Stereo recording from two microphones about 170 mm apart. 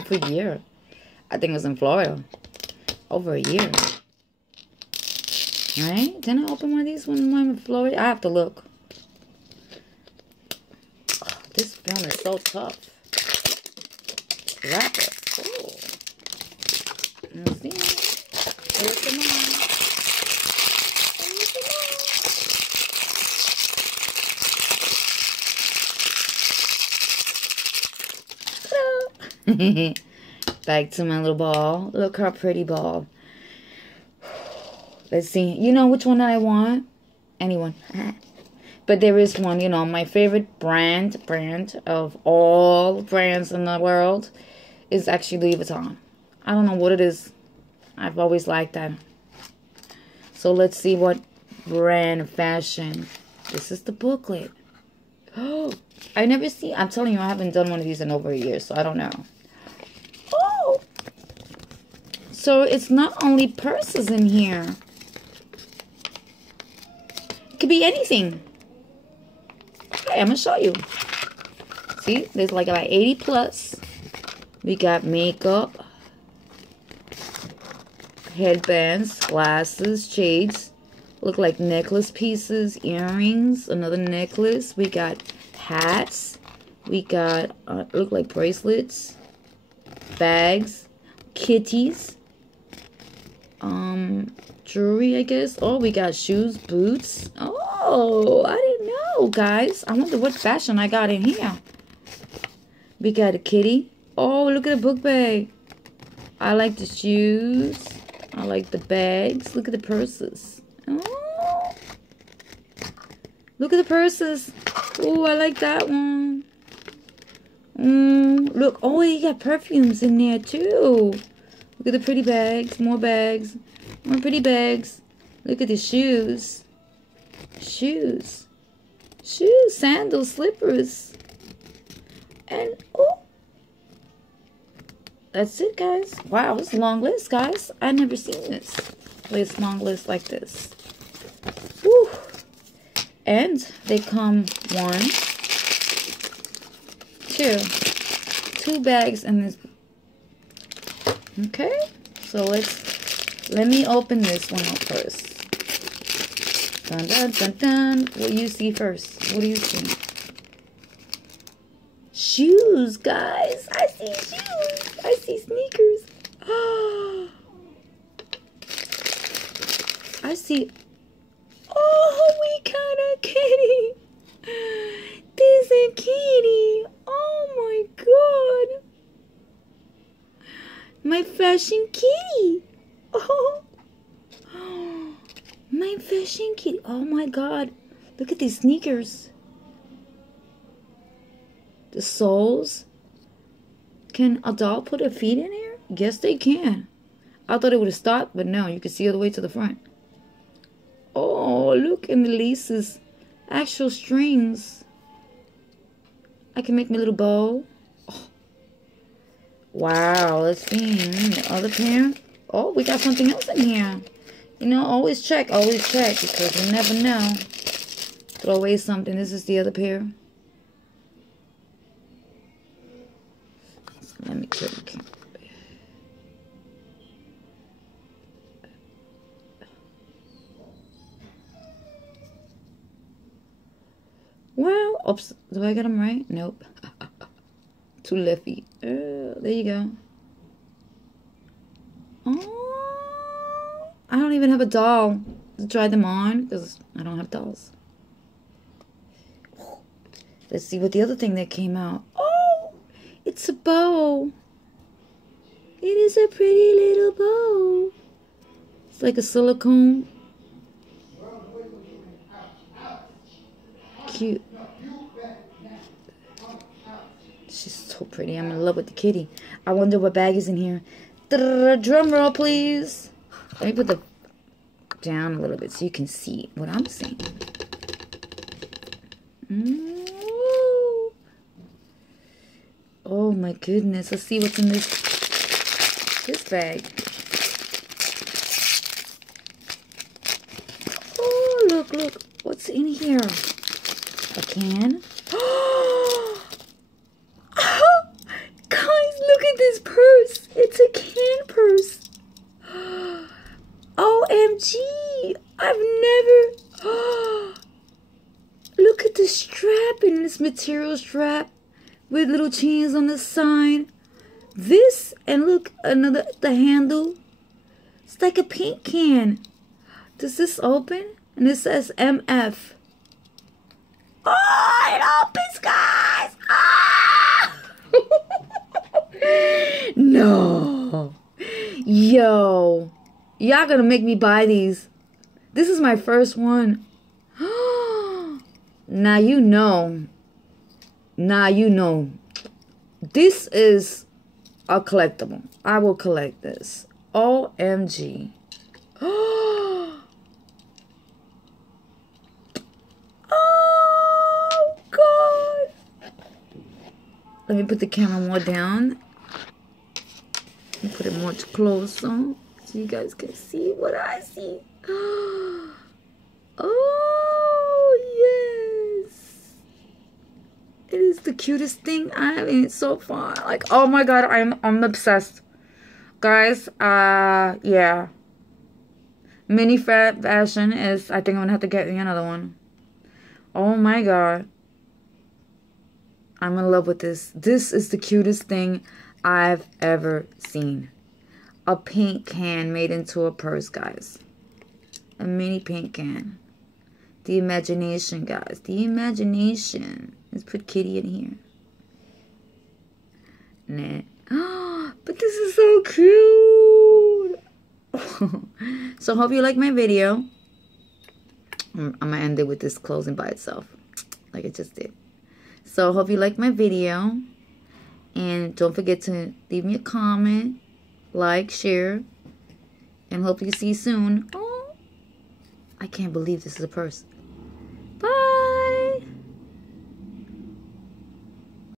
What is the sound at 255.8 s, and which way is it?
Child singing, 10° left (ahead or behind).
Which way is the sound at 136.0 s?
5° left (ahead or behind).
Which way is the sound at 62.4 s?
5° left (ahead or behind).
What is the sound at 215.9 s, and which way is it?
Speech, 10° left (ahead or behind).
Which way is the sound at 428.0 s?
Centre (ahead or behind).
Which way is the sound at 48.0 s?
5° left (ahead or behind).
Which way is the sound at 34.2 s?
5° left (ahead or behind).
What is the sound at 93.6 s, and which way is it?
Speech, 5° right (ahead or behind).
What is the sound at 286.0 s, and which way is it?
Crumpling, centre (ahead or behind).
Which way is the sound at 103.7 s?
5° right (ahead or behind).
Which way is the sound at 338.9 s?
Centre (ahead or behind).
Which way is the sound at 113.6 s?
5° right (ahead or behind).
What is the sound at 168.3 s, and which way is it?
Crumpling, 10° left (ahead or behind).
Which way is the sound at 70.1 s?
Centre (ahead or behind).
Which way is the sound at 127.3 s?
10° left (ahead or behind).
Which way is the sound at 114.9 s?
5° left (ahead or behind).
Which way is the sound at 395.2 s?
Centre (ahead or behind).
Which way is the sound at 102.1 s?
10° left (ahead or behind).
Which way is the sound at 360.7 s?
5° left (ahead or behind).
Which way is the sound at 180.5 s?
Centre (ahead or behind).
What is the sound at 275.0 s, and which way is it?
Speech, centre (ahead or behind).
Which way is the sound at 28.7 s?
5° left (ahead or behind).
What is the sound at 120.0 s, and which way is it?
Speech, 10° right (ahead or behind).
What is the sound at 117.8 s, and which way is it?
Speech, 5° right (ahead or behind).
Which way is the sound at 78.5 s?
10° right (ahead or behind).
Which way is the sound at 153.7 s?
Centre (ahead or behind).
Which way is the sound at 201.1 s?
Centre (ahead or behind).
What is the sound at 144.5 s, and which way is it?
Crumpling, centre (ahead or behind).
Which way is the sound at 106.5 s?
5° right (ahead or behind).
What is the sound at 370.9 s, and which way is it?
Speech, centre (ahead or behind).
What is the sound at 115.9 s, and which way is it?
Speech, 5° right (ahead or behind).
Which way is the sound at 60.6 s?
5° left (ahead or behind).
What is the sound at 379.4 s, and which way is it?
Speech, centre (ahead or behind).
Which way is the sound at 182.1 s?
Centre (ahead or behind).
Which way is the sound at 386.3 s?
Centre (ahead or behind).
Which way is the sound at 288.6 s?
Centre (ahead or behind).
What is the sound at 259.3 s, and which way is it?
Speech, 5° left (ahead or behind).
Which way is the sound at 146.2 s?
15° right (ahead or behind).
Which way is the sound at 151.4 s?
5° left (ahead or behind).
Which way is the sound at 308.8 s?
5° left (ahead or behind).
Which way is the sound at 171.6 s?
5° left (ahead or behind).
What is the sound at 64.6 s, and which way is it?
Crumpling, 25° left (ahead or behind).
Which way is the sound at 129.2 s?
10° right (ahead or behind).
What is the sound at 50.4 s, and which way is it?
Speech, centre (ahead or behind).